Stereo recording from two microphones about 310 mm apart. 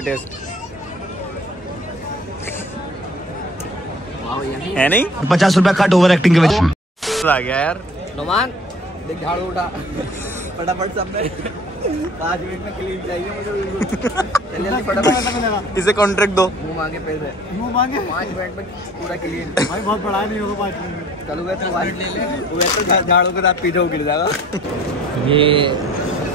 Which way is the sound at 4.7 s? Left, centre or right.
Centre.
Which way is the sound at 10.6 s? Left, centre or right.
Centre.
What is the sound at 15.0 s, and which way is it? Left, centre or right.
Speech, centre.